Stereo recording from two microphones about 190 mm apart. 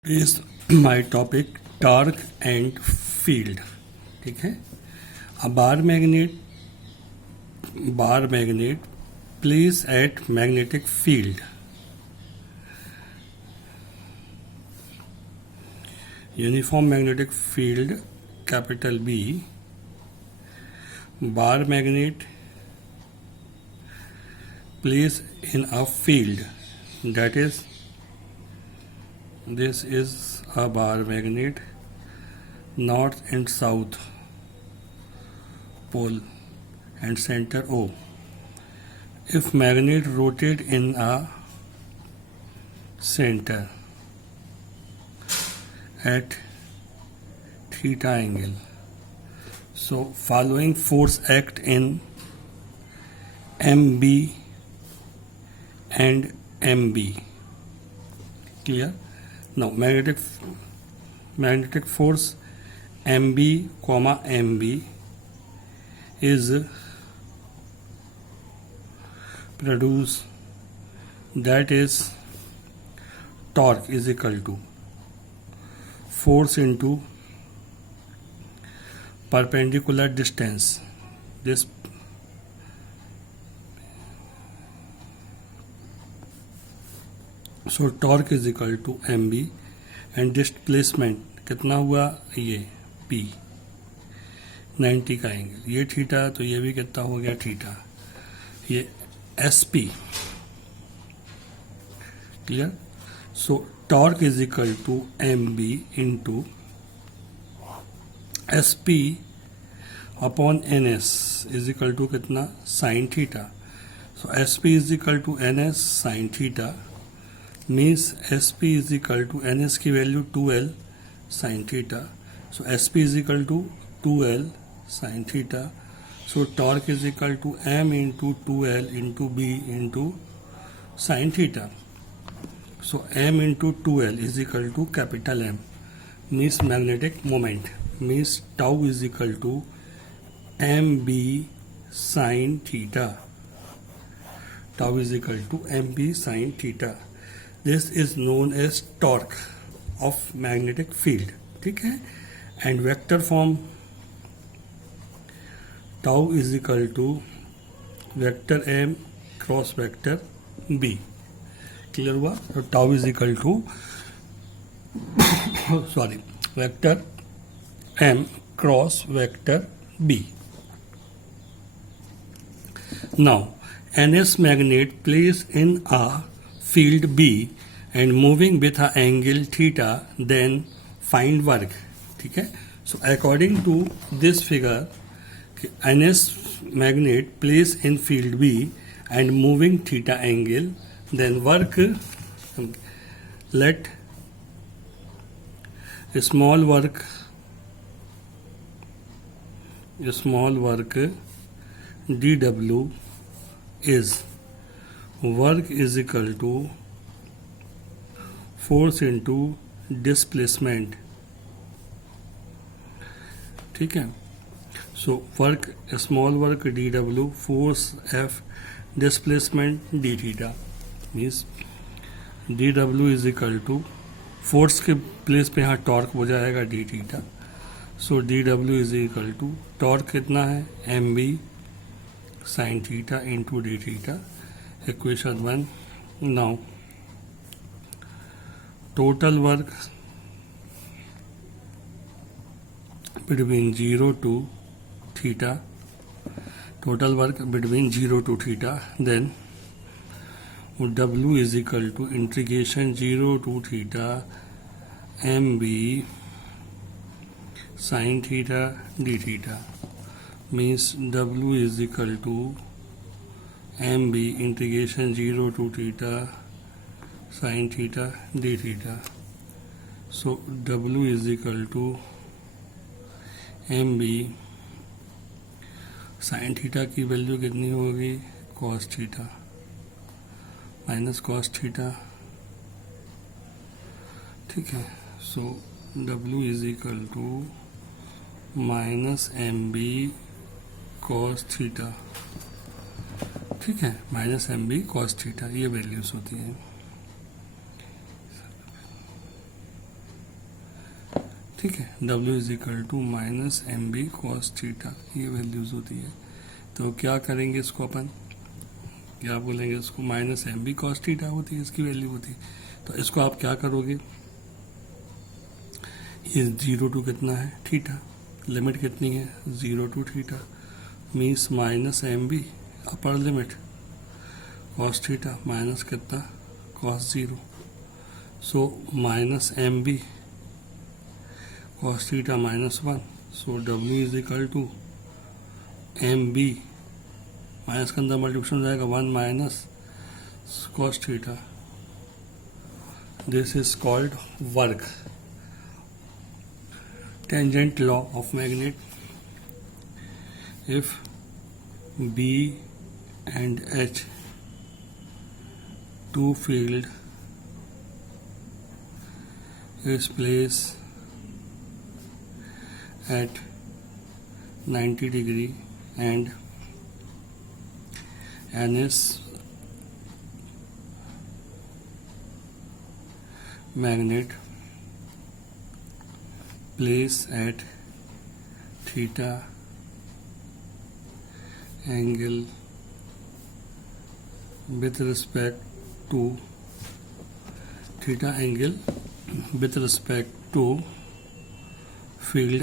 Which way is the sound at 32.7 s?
65° right (ahead or behind).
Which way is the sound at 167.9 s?
60° right (ahead or behind).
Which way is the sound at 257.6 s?
70° right (ahead or behind).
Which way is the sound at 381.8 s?
70° right (ahead or behind).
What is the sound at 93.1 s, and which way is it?
Speech, 65° right (ahead or behind).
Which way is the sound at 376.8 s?
70° right (ahead or behind).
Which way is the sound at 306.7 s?
65° right (ahead or behind).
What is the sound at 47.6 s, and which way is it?
Speech, 65° right (ahead or behind).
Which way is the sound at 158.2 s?
65° right (ahead or behind).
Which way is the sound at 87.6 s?
65° right (ahead or behind).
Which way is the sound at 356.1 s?
70° right (ahead or behind).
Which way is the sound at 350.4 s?
65° right (ahead or behind).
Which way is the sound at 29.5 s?
65° right (ahead or behind).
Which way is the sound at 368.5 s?
70° right (ahead or behind).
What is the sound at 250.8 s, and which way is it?
Speech, 65° right (ahead or behind).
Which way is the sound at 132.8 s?
65° right (ahead or behind).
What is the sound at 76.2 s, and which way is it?
Speech, 65° right (ahead or behind).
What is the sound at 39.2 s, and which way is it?
Speech, 65° right (ahead or behind).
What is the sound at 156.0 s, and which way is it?
Speech, 65° right (ahead or behind).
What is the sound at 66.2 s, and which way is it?
Speech, 65° right (ahead or behind).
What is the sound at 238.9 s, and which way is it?
Speech, 70° right (ahead or behind).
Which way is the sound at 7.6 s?
65° right (ahead or behind).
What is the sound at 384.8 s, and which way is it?
Speech, 70° right (ahead or behind).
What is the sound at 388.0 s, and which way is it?
Speech, 65° right (ahead or behind).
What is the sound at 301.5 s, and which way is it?
Speech, 65° right (ahead or behind).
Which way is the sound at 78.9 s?
65° right (ahead or behind).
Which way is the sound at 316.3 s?
70° right (ahead or behind).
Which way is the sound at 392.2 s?
70° right (ahead or behind).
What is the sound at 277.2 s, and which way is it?
Speech, 70° right (ahead or behind).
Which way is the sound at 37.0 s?
65° right (ahead or behind).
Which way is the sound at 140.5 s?
65° right (ahead or behind).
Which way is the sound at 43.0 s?
65° right (ahead or behind).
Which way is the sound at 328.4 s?
65° right (ahead or behind).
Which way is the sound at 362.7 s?
70° right (ahead or behind).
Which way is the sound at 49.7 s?
55° right (ahead or behind).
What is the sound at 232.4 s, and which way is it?
Speech, 70° right (ahead or behind).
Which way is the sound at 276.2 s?
70° right (ahead or behind).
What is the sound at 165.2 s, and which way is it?
Speech, 60° right (ahead or behind).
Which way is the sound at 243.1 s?
65° right (ahead or behind).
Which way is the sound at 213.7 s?
70° right (ahead or behind).